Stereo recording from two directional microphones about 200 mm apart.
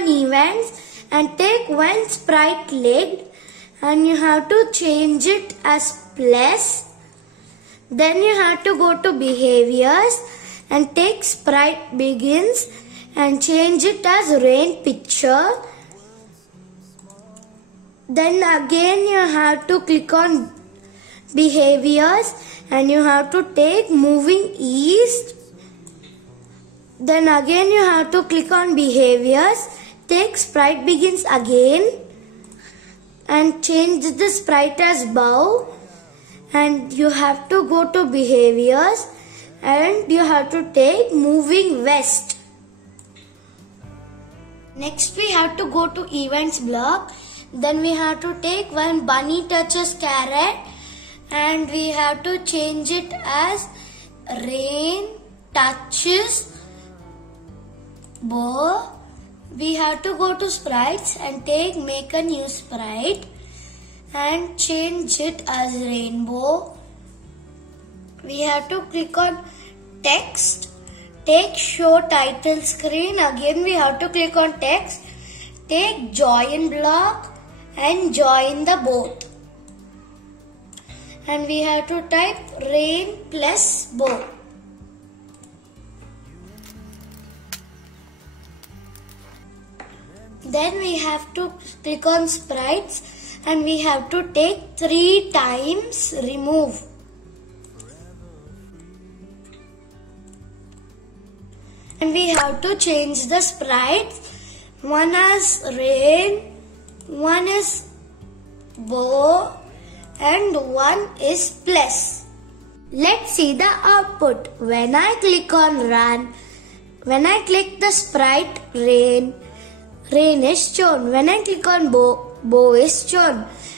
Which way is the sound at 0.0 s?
60° right (ahead or behind).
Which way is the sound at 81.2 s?
40° left (ahead or behind).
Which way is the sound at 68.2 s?
30° left (ahead or behind).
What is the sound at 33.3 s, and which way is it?
A woman's voice, 60° right (ahead or behind).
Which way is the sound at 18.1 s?
60° right (ahead or behind).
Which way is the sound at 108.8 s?
30° left (ahead or behind).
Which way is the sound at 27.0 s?
65° right (ahead or behind).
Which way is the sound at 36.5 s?
60° right (ahead or behind).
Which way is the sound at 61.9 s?
25° left (ahead or behind).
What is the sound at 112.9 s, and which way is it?
A woman's voice, 45° right (ahead or behind).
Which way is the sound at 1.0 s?
60° right (ahead or behind).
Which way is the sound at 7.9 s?
60° right (ahead or behind).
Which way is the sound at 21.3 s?
60° right (ahead or behind).